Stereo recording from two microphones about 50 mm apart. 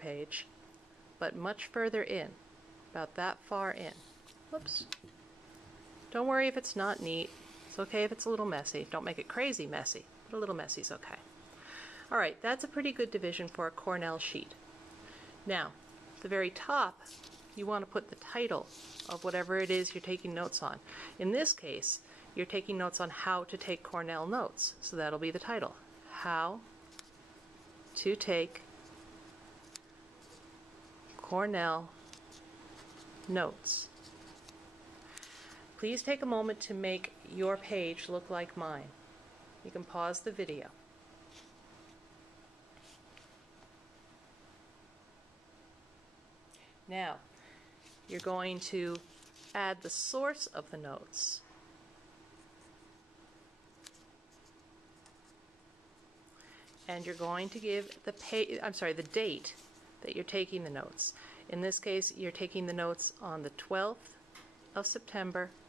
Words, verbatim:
page, but much further in, about that far in. Whoops. Don't worry if it's not neat. It's okay if it's a little messy. Don't make it crazy messy, but a little messy is okay. Alright, that's a pretty good division for a Cornell sheet. Now, at the very top, you want to put the title of whatever it is you're taking notes on. In this case, you're taking notes on how to take Cornell notes, so that'll be the title. How to take Cornell notes. Please take a moment to make your page look like mine. You can pause the video. Now, you're going to add the source of the notes. And you're going to give the pay, I'm sorry, the date that you're taking the notes. In this case, you're taking the notes on the twelfth of September,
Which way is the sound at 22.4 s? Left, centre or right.
Right.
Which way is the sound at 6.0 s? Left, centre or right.
Right.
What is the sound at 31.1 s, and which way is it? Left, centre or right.
Speech, right.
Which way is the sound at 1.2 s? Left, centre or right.
Right.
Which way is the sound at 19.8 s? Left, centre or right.
Right.